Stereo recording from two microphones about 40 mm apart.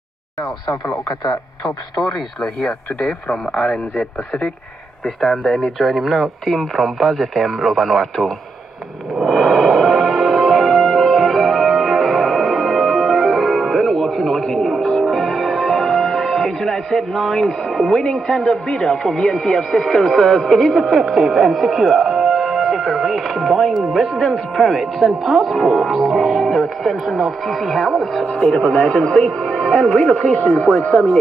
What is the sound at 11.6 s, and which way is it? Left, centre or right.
Music, centre.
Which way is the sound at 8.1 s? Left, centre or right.
Centre.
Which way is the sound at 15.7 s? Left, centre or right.
Centre.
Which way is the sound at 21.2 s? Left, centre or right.
Centre.